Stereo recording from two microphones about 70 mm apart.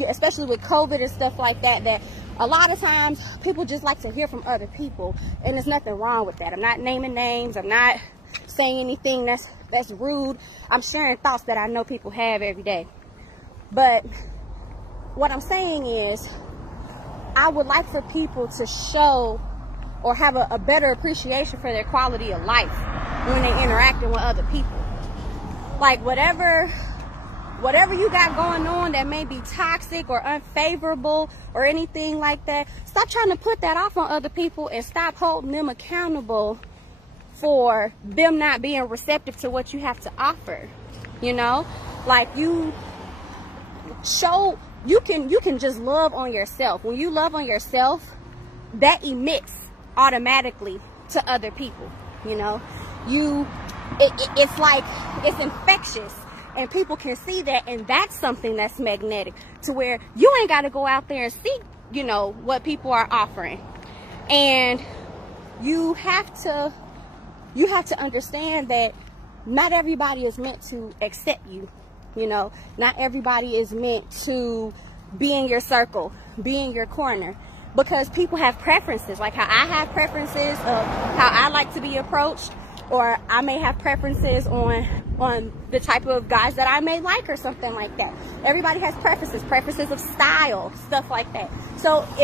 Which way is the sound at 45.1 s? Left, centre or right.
Right.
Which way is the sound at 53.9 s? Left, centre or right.
Right.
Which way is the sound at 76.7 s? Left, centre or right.
Right.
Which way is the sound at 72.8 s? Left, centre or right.
Right.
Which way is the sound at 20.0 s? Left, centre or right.
Right.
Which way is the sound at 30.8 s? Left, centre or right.
Right.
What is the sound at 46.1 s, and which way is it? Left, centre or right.
Speech, right.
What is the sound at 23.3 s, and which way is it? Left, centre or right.
Speech, right.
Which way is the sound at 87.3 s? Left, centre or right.
Right.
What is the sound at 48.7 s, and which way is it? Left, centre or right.
A woman's voice, right.